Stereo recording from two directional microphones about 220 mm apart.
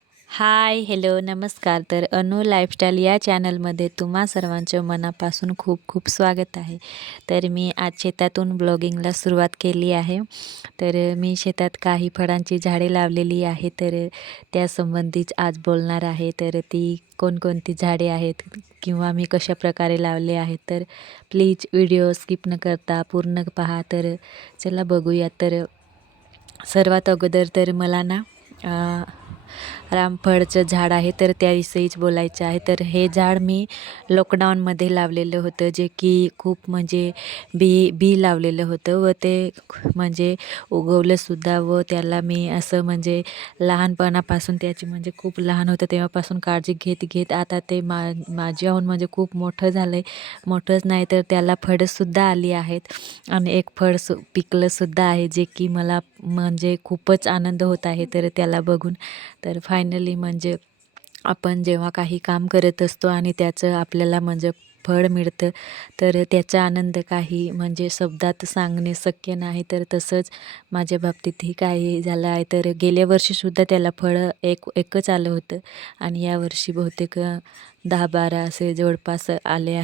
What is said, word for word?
Hi hello नमस्कार. तर अनु लाईफस्टाईल या चॅनलमध्ये तुम्हा सर्वांचं मनापासून खूप खूप स्वागत आहे. तर मी आज शेतातून ब्लॉगिंगला सुरुवात केली आहे. तर मी शेतात काही फळांची झाडे लावलेली आहे, तर त्यासंबंधीच आज बोलणार आहे. तर ती कोणकोणती झाडे आहेत किंवा मी कशा प्रकारे लावले आहेत, तर प्लीज व्हिडिओ स्किप न करता पूर्ण पहा. तर चला बघूया. तर सर्वात अगोदर तर मला ना रामफळचं झाड आहे, तर त्याविषयीच बोलायचं आहे. तर हे झाड मी लॉकडाऊनमध्ये लावलेलं होतं, जे की खूप म्हणजे बी बी लावलेलं होतं व ते म्हणजे उगवलंसुद्धा व त्याला मी असं म्हणजे लहानपणापासून त्याची म्हणजे खूप लहान होतं तेव्हापासून काळजी घेत घेत आता ते मा माझ्याहून म्हणजे खूप मोठं झालं आहे. मोठंच नाही तर त्याला फळंसुद्धा आली आहेत आणि एक फळ सु पिकलंसुद्धा आहे, जे की मला म्हणजे खूपच आनंद होत आहे तर त्याला बघून. तर फायनली म्हणजे आपण जेव्हा काही काम करत असतो आणि त्याचं आपल्याला म्हणजे फळ मिळतं, तर त्याचा आनंद काही म्हणजे शब्दात सांगणे शक्य नाही. तर तसंच माझ्या बाबतीतही काही झालं आहे. तर गेल्या वर्षीसुद्धा त्याला फळं एक एकच आलं होतं आणि यावर्षी बहुतेक दहा बारा असे जवळपास आले आहे.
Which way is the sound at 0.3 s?
20° right (ahead or behind).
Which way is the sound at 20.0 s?
25° right (ahead or behind).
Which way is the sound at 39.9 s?
30° right (ahead or behind).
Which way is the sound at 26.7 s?
25° right (ahead or behind).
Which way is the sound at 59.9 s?
25° right (ahead or behind).